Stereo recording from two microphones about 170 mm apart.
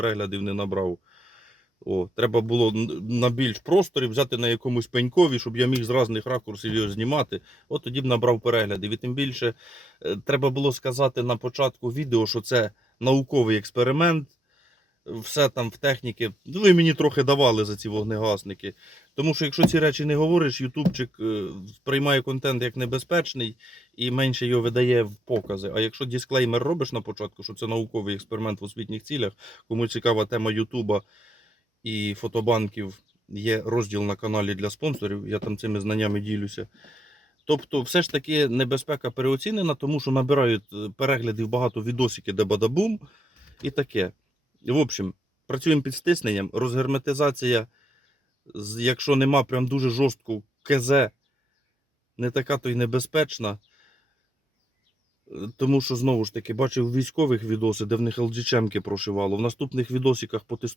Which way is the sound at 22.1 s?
5° right (ahead or behind).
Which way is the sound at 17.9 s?
5° right (ahead or behind).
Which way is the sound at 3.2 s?
5° right (ahead or behind).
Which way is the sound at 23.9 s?
5° right (ahead or behind).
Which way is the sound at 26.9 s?
5° right (ahead or behind).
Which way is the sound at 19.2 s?
15° right (ahead or behind).